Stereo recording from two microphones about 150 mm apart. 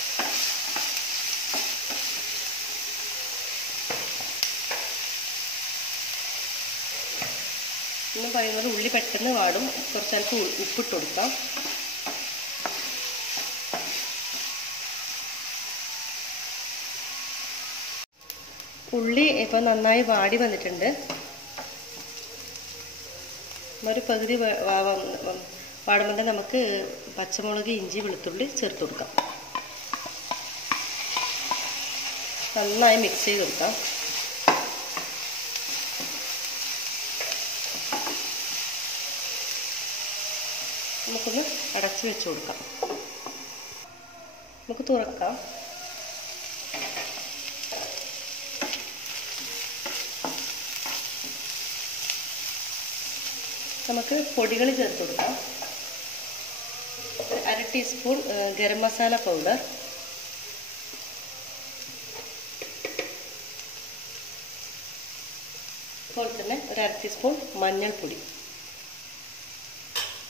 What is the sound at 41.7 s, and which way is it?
Speech, 45° left (ahead or behind).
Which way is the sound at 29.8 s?
30° left (ahead or behind).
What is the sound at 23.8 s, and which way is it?
Speech, 55° left (ahead or behind).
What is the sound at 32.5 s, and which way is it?
Speech, 50° left (ahead or behind).